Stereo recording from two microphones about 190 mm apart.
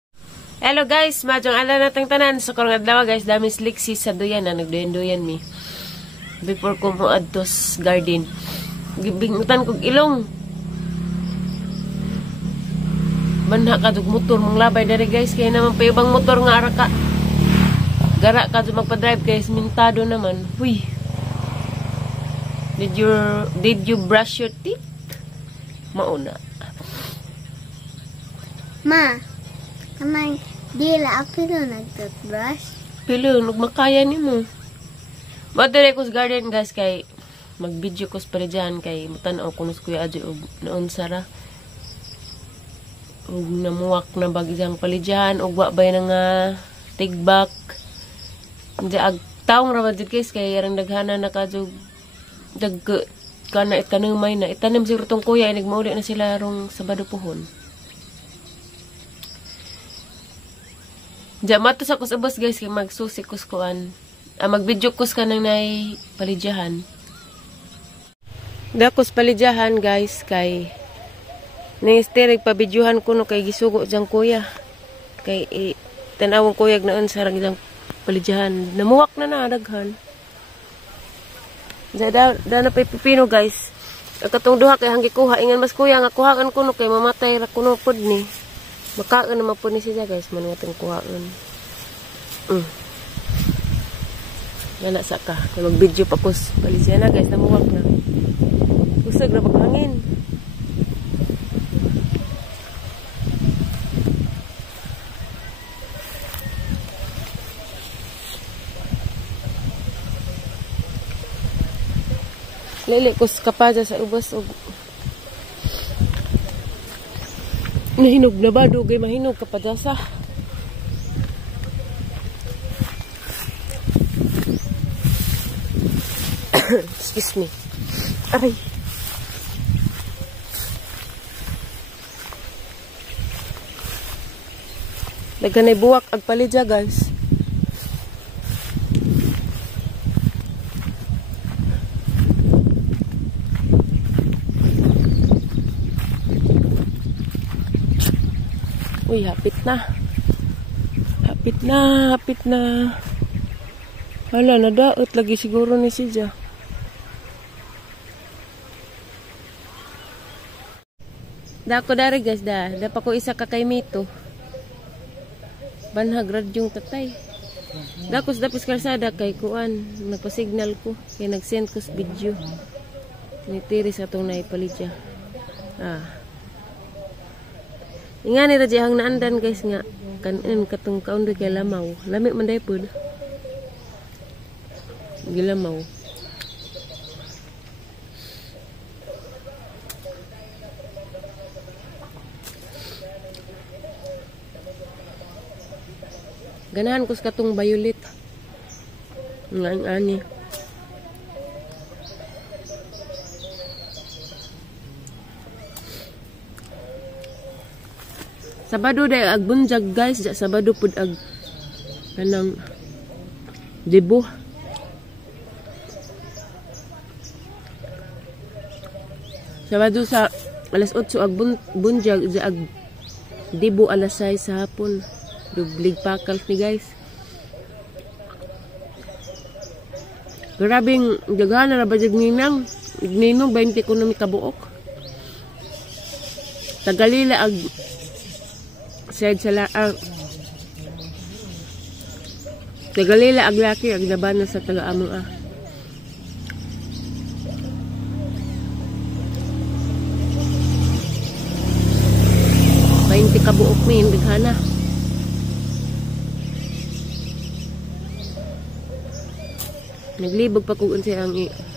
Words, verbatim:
Hello guys, majong ala natang tanan. So karong adlaw guys, dami sliksi sa duyan na nagduyan-duyan mi. Before ko mo adtos garden. Gibingutan kog ilong. Banha ka dug motor mong labay dere guys, kay naman pa ibang motor nga ara ka. Gara ka dug magpa-drive guys, mintado naman. Huy. Did you did you brush your teeth? Mauna. Ma. Kamay, dila ako pilo nag-toothbrush. Pilo, nagmakaya ni mo. Madere ko sa garden guys kay mag-video ko sa dyan kay mutanaw ko nus kuya adyo og noon sara. Og namuwak na bagyang palidyan og wa bay na nga tigbak. Hindi ag taong ramadid guys kay yarang daghana na kadyo dag kana itanong may na itanim siguro tong kuya nagmauli na sila rong Sabado pohon. Diyan matos ako sa bus guys, kaya magsusi kuskuan. Ah, mag-video kus ka nang nai palidyahan. Dakos palidyahan guys, kay nang-istirig pabidyohan ko no kay gisugo diyang kuya. Kay eh, tanawang kuyag noon sa ragdang palidyahan. Namuwak na na, daghan. Diyan da na pa pipino guys. Katong duha kay hanggi kuha, ingan mas kuya nga kuhaan ko no kay mamatay ra kuno pod ni. Makaon naman po ni siya guys, manungatang kuhaan. Mm. Nanasa ka. Mag-video pa ko. Balisya na guys, namuwak na. Usag na paghangin. Lili ko kapadya sa ubas o nahinog na ba? Dugay mahinog kapadasa. Excuse me. Aray. Laganay buwak ag palidya guys. Uy, hapit na. Hapit na, hapit na. Hala, nadaot lagi siguro ni siya. Dako dari guys da. Dapa ko isa ka kay Mito. Banhag radyong tatay. Dakos dapis kalsada kay kuan. Nagpa-signal ko. Kaya nag-send ko sa video. Tinitiris atong naipalidya. Ah. Inga ni radya hang naandan guys nga kanin katong kaundo kay lamaw. Lami man day pod. Gilamaw. Ganahan ko sa katong violet. Nga ani. Sabado day ag bunjag guys, ja Sabado pud ag kanang debo. Sabado sa alas otso ag bun bunjag, ja ag debo alas sais sa hapon. Dublig pakal ni guys. Grabing daghan na ba jag ninang, igninong twenty ko na mi kabuok. Tagalila ag said sala ang tagalila ag laki ag laban sa taga-among ah. twenty kabuok mi indighana. Naglibog pa kung unsa ang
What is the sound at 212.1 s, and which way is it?
A woman's voice, 5° right (ahead or behind).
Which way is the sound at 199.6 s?
Centre (ahead or behind).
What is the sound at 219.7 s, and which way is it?
Speech, centre (ahead or behind).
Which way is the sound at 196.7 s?
Centre (ahead or behind).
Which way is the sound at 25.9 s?
5° left (ahead or behind).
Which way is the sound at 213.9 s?
Centre (ahead or behind).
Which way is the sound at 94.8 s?
25° right (ahead or behind).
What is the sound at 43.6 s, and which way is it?
Speech, centre (ahead or behind).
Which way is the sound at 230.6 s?
5° right (ahead or behind).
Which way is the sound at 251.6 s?
55° left (ahead or behind).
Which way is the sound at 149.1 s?
25° right (ahead or behind).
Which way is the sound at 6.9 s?
5° left (ahead or behind).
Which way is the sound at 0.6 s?
Centre (ahead or behind).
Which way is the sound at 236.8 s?
5° right (ahead or behind).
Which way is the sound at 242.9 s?
Centre (ahead or behind).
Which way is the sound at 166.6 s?
Centre (ahead or behind).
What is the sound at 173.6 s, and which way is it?
Speech, centre (ahead or behind).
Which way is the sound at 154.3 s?
40° right (ahead or behind).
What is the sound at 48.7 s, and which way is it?
Speech, centre (ahead or behind).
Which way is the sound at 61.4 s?
Centre (ahead or behind).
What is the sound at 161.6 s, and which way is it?
Speech, centre (ahead or behind).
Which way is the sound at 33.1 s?
Centre (ahead or behind).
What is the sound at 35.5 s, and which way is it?
Speech, centre (ahead or behind).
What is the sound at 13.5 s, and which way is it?
A woman's voice, centre (ahead or behind).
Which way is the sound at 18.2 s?
Centre (ahead or behind).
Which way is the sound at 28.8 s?
20° right (ahead or behind).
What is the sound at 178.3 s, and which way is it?
Speech, 5° right (ahead or behind).